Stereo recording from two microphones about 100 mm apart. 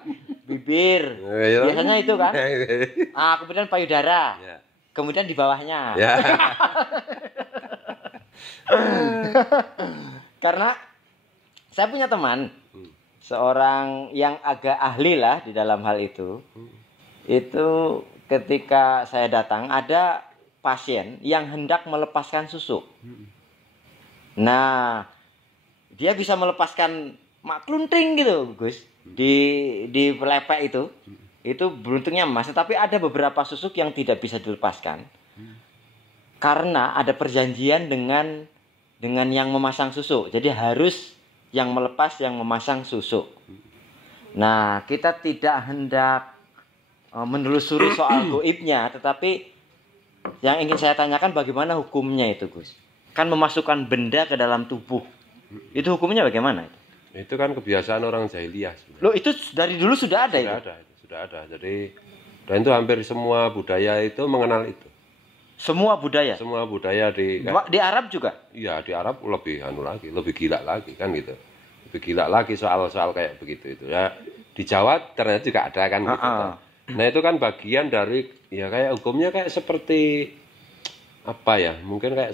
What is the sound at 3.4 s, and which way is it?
Speech, 50° left (ahead or behind).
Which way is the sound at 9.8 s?
60° left (ahead or behind).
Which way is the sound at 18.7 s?
90° left.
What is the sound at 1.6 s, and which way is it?
Speech, 55° left (ahead or behind).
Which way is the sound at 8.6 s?
30° left (ahead or behind).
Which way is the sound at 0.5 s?
65° left (ahead or behind).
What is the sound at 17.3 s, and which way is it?
Speech, 85° left.